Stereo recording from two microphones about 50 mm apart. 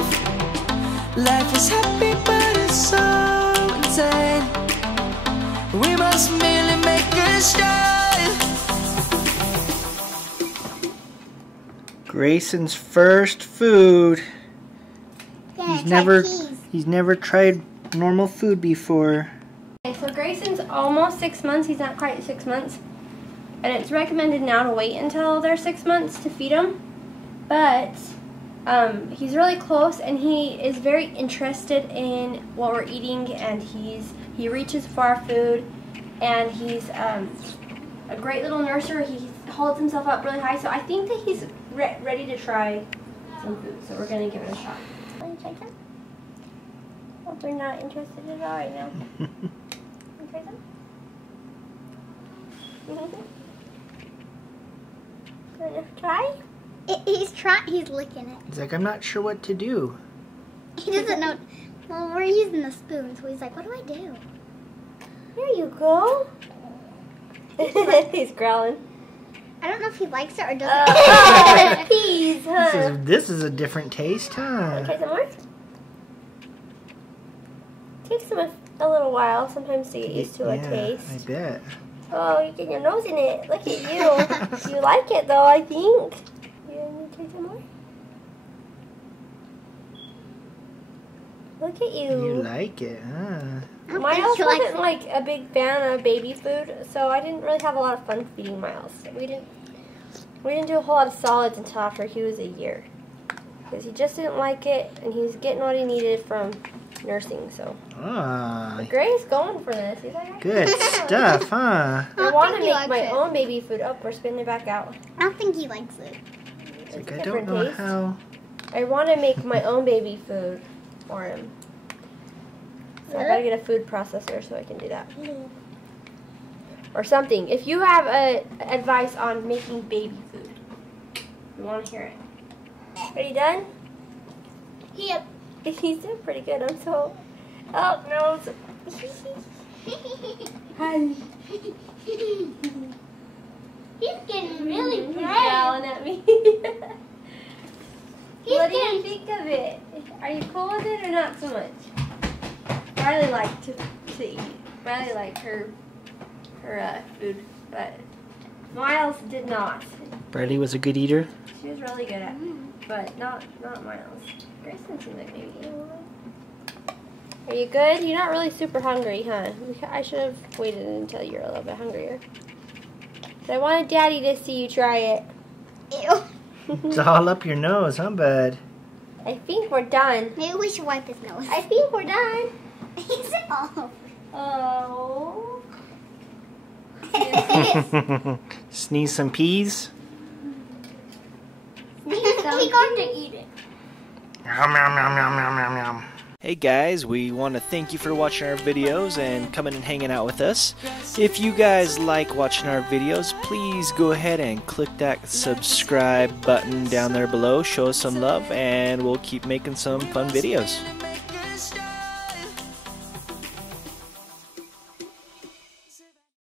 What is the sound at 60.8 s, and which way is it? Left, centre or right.
A woman's voice, centre.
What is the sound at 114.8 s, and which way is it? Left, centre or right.
A woman's voice, centre.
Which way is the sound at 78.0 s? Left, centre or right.
Right.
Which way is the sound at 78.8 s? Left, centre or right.
Right.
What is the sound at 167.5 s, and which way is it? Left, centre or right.
Speech, right.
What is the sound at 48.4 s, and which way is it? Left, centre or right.
Speech, centre.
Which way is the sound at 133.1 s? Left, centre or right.
Right.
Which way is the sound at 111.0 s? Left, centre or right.
Centre.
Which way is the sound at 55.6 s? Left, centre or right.
Right.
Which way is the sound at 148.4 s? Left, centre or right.
Centre.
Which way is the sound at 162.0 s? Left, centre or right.
Left.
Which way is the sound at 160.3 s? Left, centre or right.
Centre.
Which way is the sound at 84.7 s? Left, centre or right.
Right.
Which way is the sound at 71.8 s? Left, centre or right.
Right.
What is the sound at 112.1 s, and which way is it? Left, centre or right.
A woman's voice, right.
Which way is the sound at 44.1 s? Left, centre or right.
Centre.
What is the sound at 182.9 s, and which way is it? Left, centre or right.
A woman's voice, right.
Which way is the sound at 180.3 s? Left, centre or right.
Centre.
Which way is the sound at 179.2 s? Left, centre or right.
Right.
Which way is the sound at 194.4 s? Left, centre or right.
Centre.